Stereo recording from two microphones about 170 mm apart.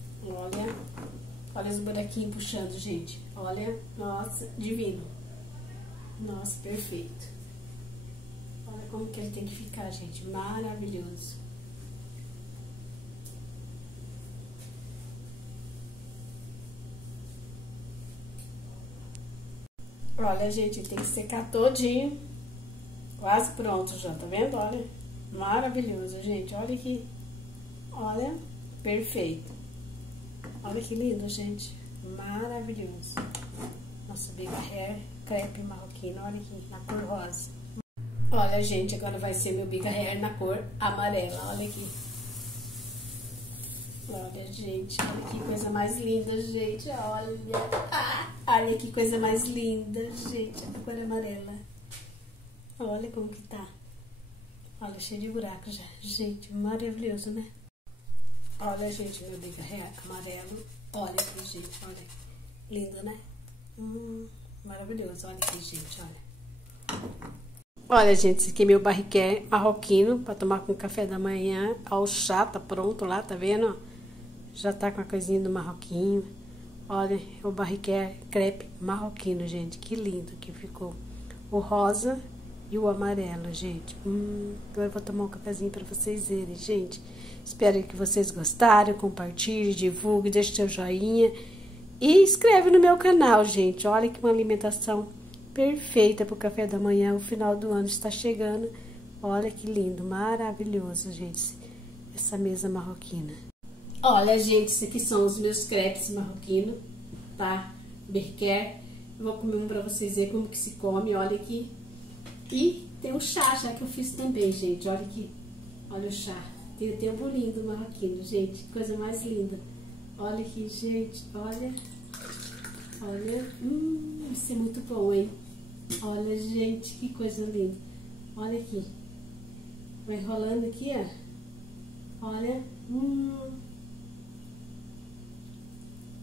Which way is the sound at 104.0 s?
35° left (ahead or behind).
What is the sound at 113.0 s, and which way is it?
A woman's voice, 30° left (ahead or behind).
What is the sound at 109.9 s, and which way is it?
Speech, 25° left (ahead or behind).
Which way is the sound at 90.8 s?
5° left (ahead or behind).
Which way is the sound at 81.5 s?
Centre (ahead or behind).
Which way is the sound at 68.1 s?
Centre (ahead or behind).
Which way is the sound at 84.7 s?
5° left (ahead or behind).